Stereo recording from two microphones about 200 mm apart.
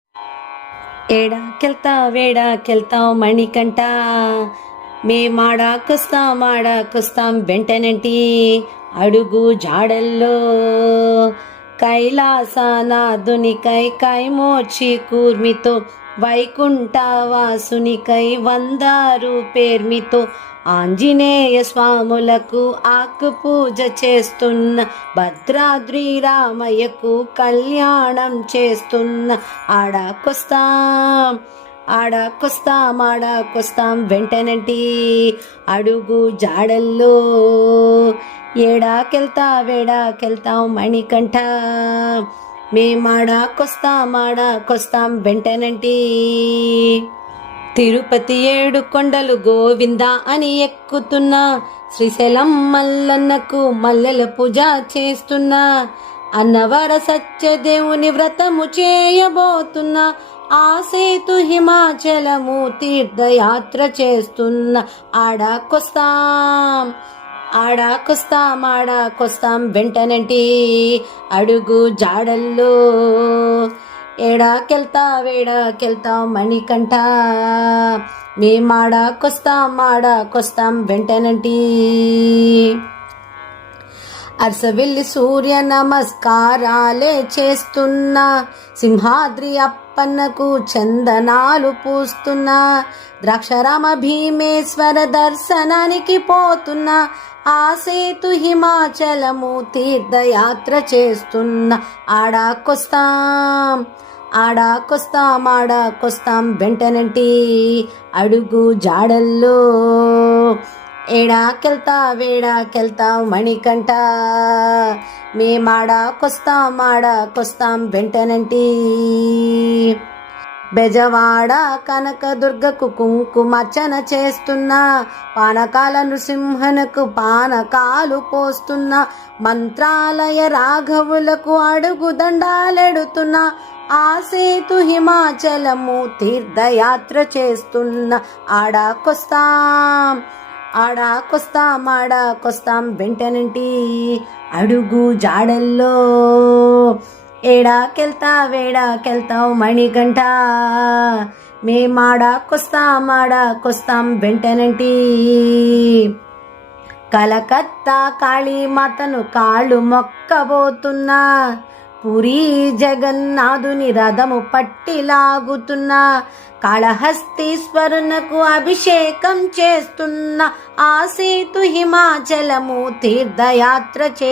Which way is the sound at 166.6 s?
10° left (ahead or behind).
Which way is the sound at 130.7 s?
15° left (ahead or behind).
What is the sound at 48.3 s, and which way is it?
Music, 30° left (ahead or behind).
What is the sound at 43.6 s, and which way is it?
A woman's voice, 40° left (ahead or behind).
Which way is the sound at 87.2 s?
20° left (ahead or behind).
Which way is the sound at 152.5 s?
10° left (ahead or behind).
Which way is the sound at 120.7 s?
15° left (ahead or behind).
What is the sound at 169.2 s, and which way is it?
Music, 5° left (ahead or behind).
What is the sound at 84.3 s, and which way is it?
Speech, 20° left (ahead or behind).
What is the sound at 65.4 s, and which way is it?
Speech, 25° left (ahead or behind).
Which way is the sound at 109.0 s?
20° left (ahead or behind).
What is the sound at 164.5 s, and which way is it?
Music, 5° left (ahead or behind).